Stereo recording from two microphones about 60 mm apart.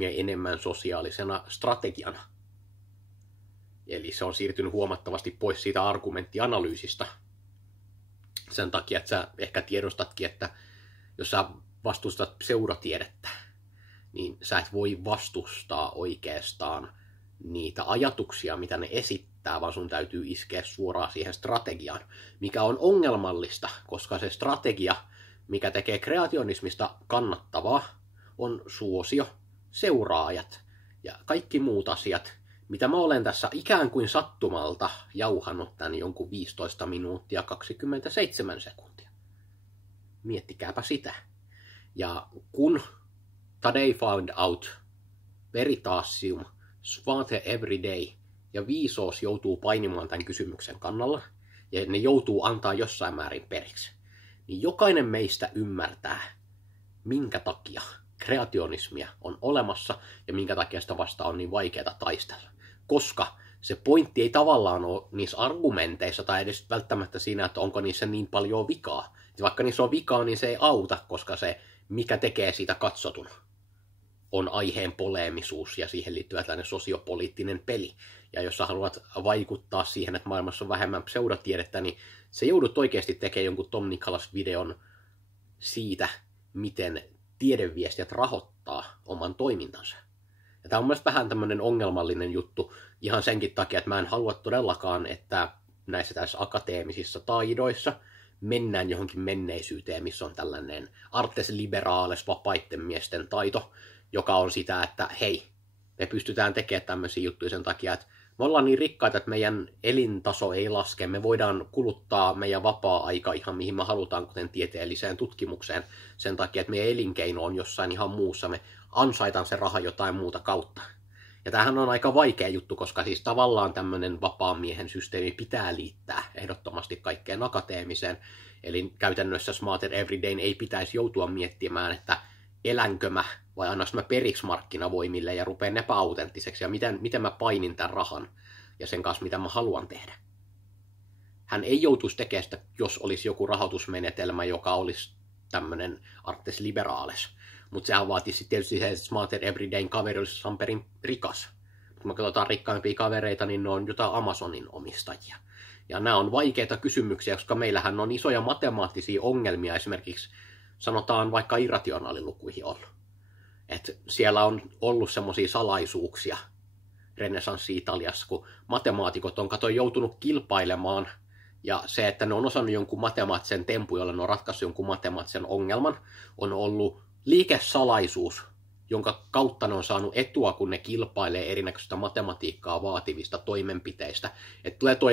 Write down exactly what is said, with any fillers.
ja enemmän sosiaalisena strategiana. Eli se on siirtynyt huomattavasti pois siitä argumenttianalyysistä. Sen takia, että sä ehkä tiedostatkin, että jos sä vastustat pseudotiedettä, niin sä et voi vastustaa oikeastaan niitä ajatuksia, mitä ne esittää, vaan sun täytyy iskeä suoraan siihen strategiaan, mikä on ongelmallista, koska se strategia, mikä tekee kreationismista kannattavaa, on suosio, seuraajat ja kaikki muut asiat, mitä mä olen tässä ikään kuin sattumalta jauhannut tän jonkun viisitoista minuuttia kaksikymmentäseitsemän sekuntia. Miettikääpä sitä. Ja kun Today Found Out, Veritasium, Svante Everyday ja viisous joutuu painimaan tämän kysymyksen kannalla, ja ne joutuu antaa jossain määrin periksi, niin jokainen meistä ymmärtää, minkä takia kreationismia on olemassa ja minkä takia sitä vastaan on niin vaikeaa taistella. Koska se pointti ei tavallaan ole niissä argumenteissa tai edes välttämättä siinä, että onko niissä niin paljon vikaa. Ja vaikka niissä on vikaa, niin se ei auta, koska se, mikä tekee siitä katsotun, on aiheen poleemisuus ja siihen liittyvä tällainen sosiopoliittinen peli. Ja jos sä haluat vaikuttaa siihen, että maailmassa on vähemmän pseudotiedettä, niin se joudut oikeasti tekemään jonkun Tom Nicholas-videon siitä, miten tiedeviestijät rahoittaa oman toimintansa. Ja tämä on myös vähän tämmöinen ongelmallinen juttu ihan senkin takia, että mä en halua todellakaan, että näissä tässä akateemisissa taidoissa mennään johonkin menneisyyteen, missä on tällainen artes liberales vapaitten miesten taito, joka on sitä, että hei, me pystytään tekemään tämmöisiä juttuja sen takia, että me ollaan niin rikkaita, että meidän elintaso ei laske. Me voidaan kuluttaa meidän vapaa-aika ihan mihin me halutaan, kuten tieteelliseen tutkimukseen, sen takia, että meidän elinkeino on jossain ihan muussa. Me ansaitaan se raha jotain muuta kautta. Ja tämähän on aika vaikea juttu, koska siis tavallaan tämmöinen vapaan miehen systeemi pitää liittää ehdottomasti kaikkeen akateemiseen. Eli käytännössä Smarter Everydayn ei pitäisi joutua miettimään, että elänkö mä vai annaks mä periksi markkinavoimille ja rupeen epäautenttiseksi ja miten, miten mä painin tämän rahan ja sen kanssa, mitä mä haluan tehdä. Hän ei joutuisi tekemään sitä, jos olisi joku rahoitusmenetelmä, joka olisi tämmöinen artes liberales. Mutta sehän vaatisi tietysti se, että Smarter Everydayn kaveri olisi Samperin rikas. Kun me katsotaan rikkaimpia kavereita, niin ne on jotain Amazonin omistajia. Ja nämä on vaikeita kysymyksiä, koska meillähän on isoja matemaattisia ongelmia esimerkiksi sanotaan vaikka irrationaalilukuihin ollut. Että siellä on ollut semmoisia salaisuuksia Renesanssi-Italiassa, kun matemaatikot on kato joutunut kilpailemaan. Ja se, että ne on osannut jonkun matemaattisen tempun, jolla ne on ratkaissut jonkun matemaattisen ongelman, on ollut liikesalaisuus, jonka kautta ne on saanut etua, kun ne kilpailee erinäköistä matematiikkaa vaativista toimenpiteistä. Että tulee toi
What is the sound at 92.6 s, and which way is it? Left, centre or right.
Speech, left.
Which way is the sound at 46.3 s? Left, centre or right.
Left.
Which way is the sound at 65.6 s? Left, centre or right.
Left.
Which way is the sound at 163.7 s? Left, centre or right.
Left.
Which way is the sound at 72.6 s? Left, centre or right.
Left.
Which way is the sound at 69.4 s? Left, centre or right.
Left.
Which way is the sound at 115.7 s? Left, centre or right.
Left.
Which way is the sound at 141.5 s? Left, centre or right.
Left.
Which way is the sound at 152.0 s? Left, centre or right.
Left.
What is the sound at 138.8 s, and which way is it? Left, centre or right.
Speech, left.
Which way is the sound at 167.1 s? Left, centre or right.
Left.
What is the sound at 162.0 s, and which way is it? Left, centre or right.
Speech, left.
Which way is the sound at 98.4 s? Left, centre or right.
Left.